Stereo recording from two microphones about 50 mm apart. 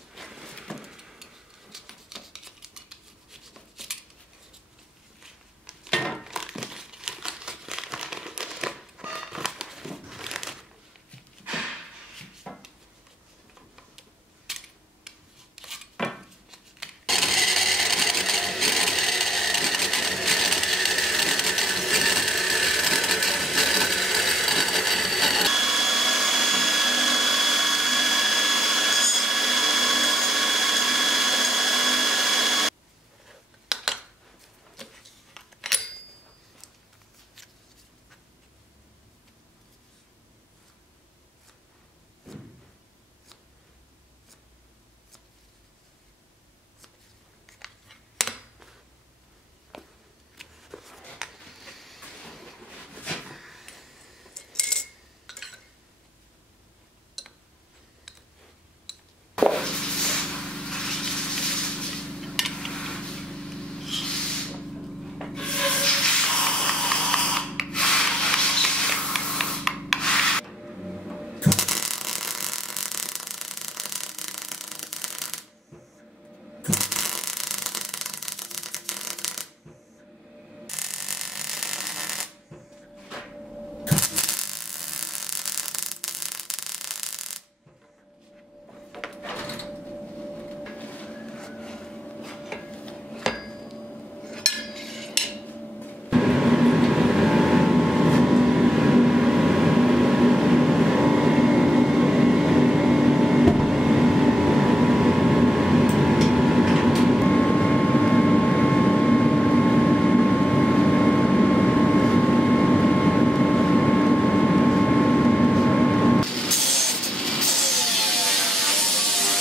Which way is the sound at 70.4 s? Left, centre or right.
Centre.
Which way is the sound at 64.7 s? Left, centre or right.
Centre.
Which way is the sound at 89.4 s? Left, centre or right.
Left.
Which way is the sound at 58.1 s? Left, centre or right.
Centre.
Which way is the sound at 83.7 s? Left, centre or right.
Centre.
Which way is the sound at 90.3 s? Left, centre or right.
Left.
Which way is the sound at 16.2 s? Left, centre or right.
Centre.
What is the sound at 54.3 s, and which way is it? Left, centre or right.
Cash register, centre.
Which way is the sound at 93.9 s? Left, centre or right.
Left.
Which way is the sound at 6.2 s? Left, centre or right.
Centre.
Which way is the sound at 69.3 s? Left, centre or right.
Centre.